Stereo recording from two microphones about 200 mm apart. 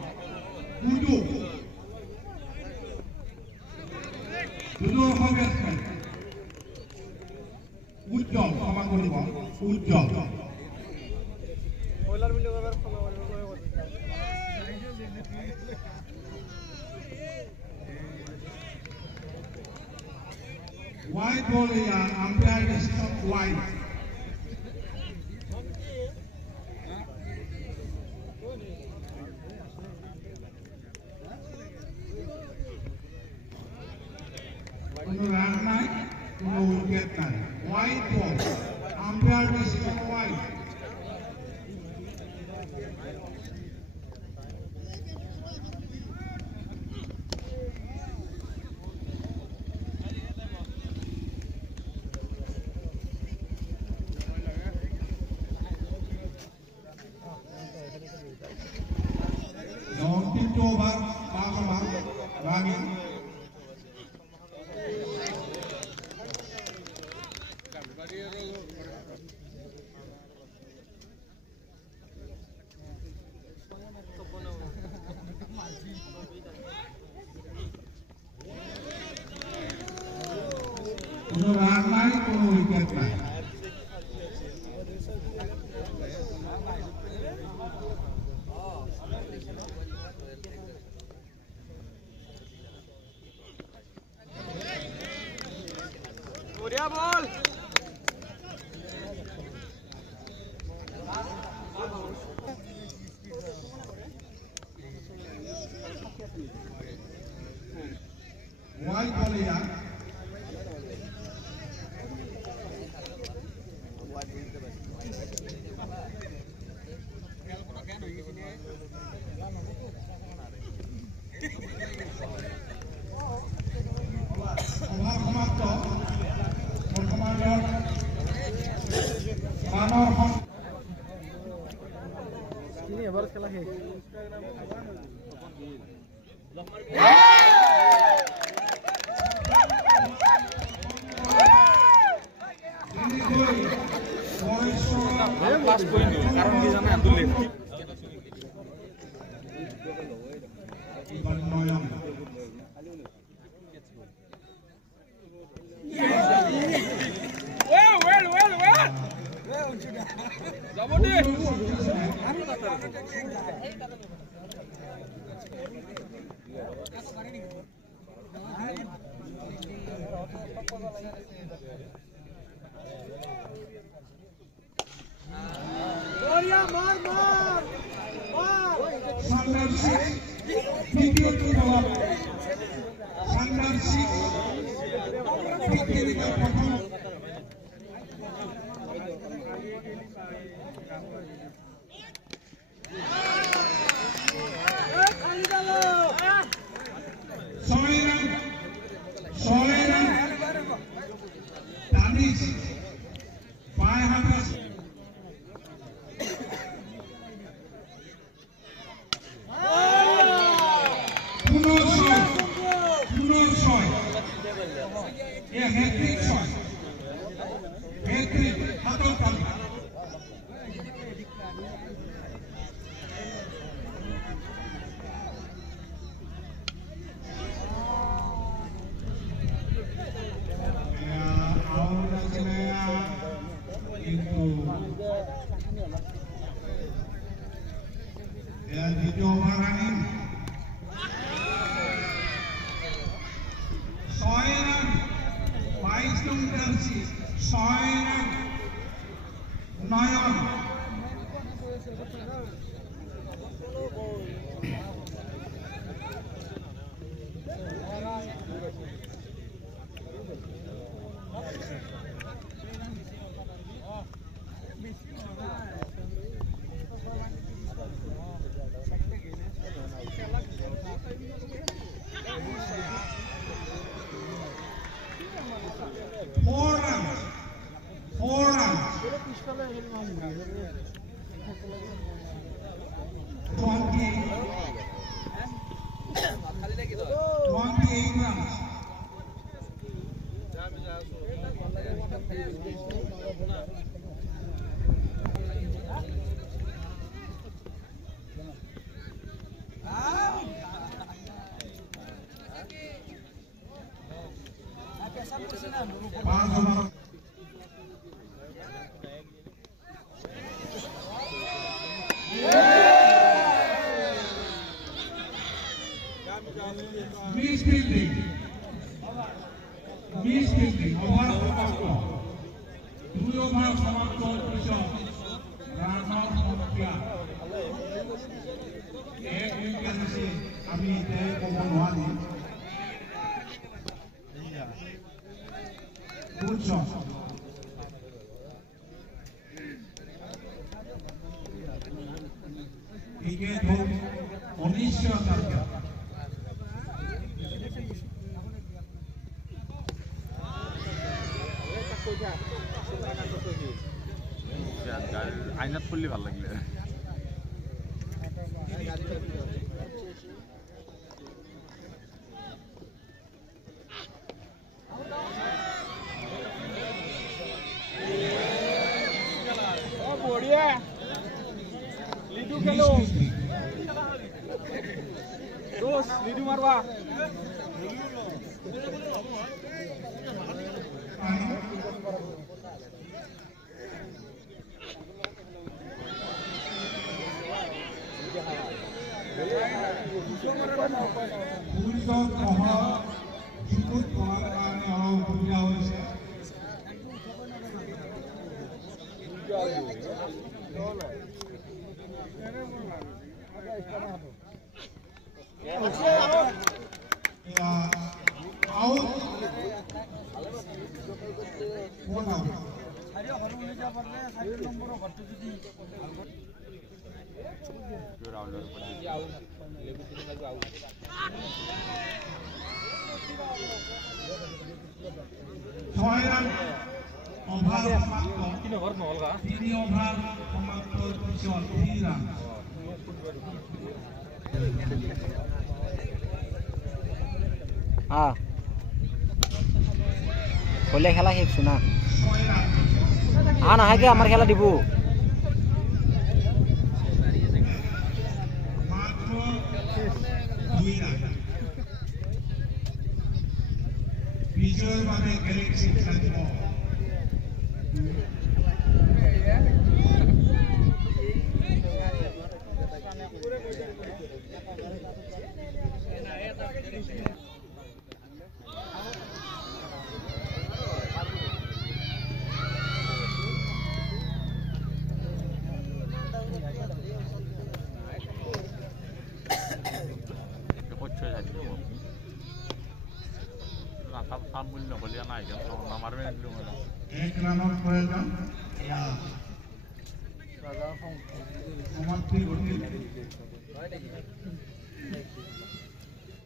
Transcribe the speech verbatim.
Duduk. Duduk habiskan. Ujjal sama koliba. Ujjal. Oilar video kabar sama orang orang. White ball ya, umpire stop white. কোনো run নাই, কোনো wicket নাই। White ball, umpire stop white. Tiga over, Pakistan, running. কোনো run নাই, কোনো wicket নাই। Korea ball. White ball ya. Over samapt. Ini ya baru sekali lagi. Pas poin itu, karena di sana tulis. Well, well, well, well. Jawab deh. Korea mar mar. Mar. Sandal six. Video tu jawab. Sandal six. Video ni jawab. Soiran, Soiran, Danish, five hundred. Puno Soy, Puno Soy, yeah, hat-trick Soy, hat-trick, hatul kami. Dan video running Soiran Bais number six Soiran Nayan Four runs. Four runs. Twenty-eight. Twenty-eight runs. Misfielding. Misfielding. Over সমাপ্ত. দুই over সমাপ্ত পিছত run out হওয়া এক wicket আছে আমি এটাই ক'ব নোৱাৰিম. Good shot. Wicket home. Onisha Tarka. আইনাত পড়লে ভালো লাগলে बढ़िया लिडू खेलो दोस्त लिडू मारवा পুরুষক কহ যুগুত কৰাৰ কাৰণে অলপ সুবিধা হৈছে আউট কোন আউট সারিয়া ঘর উনি যা পারলে সারি নম্বর ঘরতে যদি जो राउंड पर आउट लेबू से बाजू आउट ছয় রান ওভার সমাপ্ত তিন ওভার নহলগা তিন ওভার সমাপ্ত পিছত তিন রান আ বলে খেলা শেষ না ছয় রান আ না আগে আমার খেলা দিব বিজয়ের বাবে গ্যালাক্সি খেলিব Ambil nak beli anak je, kalau nama mereka dulu mana? Ek ranon program, ya. Amat tinggi.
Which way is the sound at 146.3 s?
50° right (ahead or behind).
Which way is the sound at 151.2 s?
30° right (ahead or behind).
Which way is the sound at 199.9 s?
45° left (ahead or behind).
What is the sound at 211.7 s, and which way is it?
Run, 25° right (ahead or behind).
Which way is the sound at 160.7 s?
65° right (ahead or behind).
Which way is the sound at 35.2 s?
40° right (ahead or behind).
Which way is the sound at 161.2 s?
45° right (ahead or behind).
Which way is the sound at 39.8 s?
45° right (ahead or behind).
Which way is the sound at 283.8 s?
35° right (ahead or behind).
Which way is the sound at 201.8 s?
35° right (ahead or behind).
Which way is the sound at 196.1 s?
55° left (ahead or behind).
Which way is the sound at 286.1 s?
20° left (ahead or behind).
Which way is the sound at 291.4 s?
50° left (ahead or behind).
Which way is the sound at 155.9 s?
55° left (ahead or behind).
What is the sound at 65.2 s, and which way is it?
Run, 35° right (ahead or behind).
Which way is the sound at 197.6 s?
35° right (ahead or behind).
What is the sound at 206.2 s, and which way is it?
Cough, 15° left (ahead or behind).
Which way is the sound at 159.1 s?
60° left (ahead or behind).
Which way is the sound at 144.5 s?
30° right (ahead or behind).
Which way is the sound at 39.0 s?
30° right (ahead or behind).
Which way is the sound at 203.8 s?
35° right (ahead or behind).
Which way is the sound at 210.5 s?
40° left (ahead or behind).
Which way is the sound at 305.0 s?
45° left (ahead or behind).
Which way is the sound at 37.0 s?
45° right (ahead or behind).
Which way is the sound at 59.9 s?
35° right (ahead or behind).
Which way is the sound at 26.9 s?
60° left (ahead or behind).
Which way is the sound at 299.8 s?
55° left (ahead or behind).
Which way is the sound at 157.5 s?
65° right (ahead or behind).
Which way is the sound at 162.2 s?
55° left (ahead or behind).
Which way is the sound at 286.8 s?
25° left (ahead or behind).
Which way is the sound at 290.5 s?
25° left (ahead or behind).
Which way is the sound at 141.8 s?
50° right (ahead or behind).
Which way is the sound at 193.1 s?
50° left (ahead or behind).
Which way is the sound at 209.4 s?
60° left (ahead or behind).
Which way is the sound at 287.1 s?
40° left (ahead or behind).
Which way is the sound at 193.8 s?
50° left (ahead or behind).